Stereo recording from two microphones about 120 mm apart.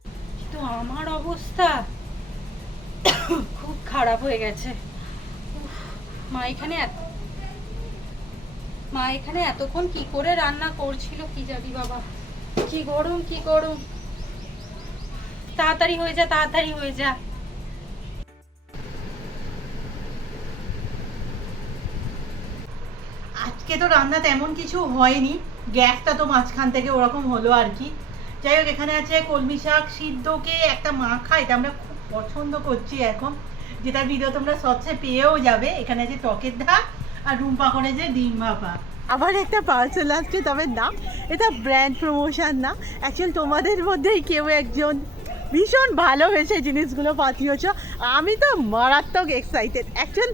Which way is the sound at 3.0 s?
10° left (ahead or behind).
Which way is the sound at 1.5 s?
5° left (ahead or behind).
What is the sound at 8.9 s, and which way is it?
A woman's voice, 20° left (ahead or behind).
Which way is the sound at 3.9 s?
5° left (ahead or behind).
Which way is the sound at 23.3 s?
35° right (ahead or behind).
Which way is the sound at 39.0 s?
20° right (ahead or behind).